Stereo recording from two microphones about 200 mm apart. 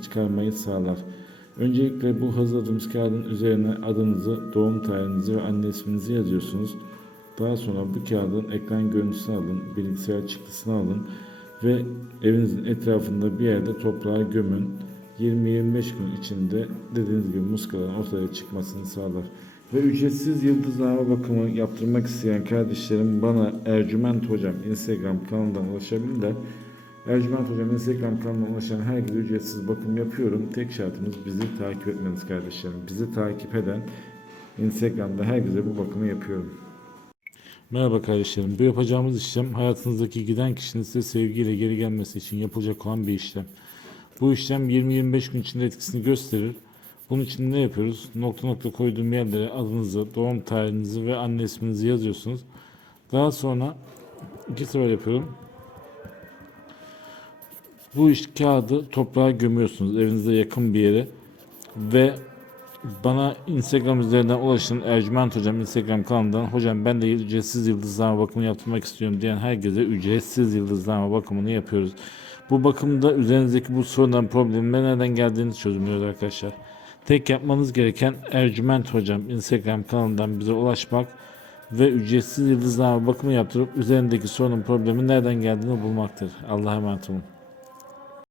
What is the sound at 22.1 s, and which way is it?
A man's voice, centre (ahead or behind).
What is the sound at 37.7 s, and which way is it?
Speech, 30° left (ahead or behind).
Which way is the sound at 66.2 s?
15° left (ahead or behind).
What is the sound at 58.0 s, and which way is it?
Speech, 30° left (ahead or behind).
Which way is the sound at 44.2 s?
20° left (ahead or behind).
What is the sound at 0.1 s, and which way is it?
A man's voice, 25° right (ahead or behind).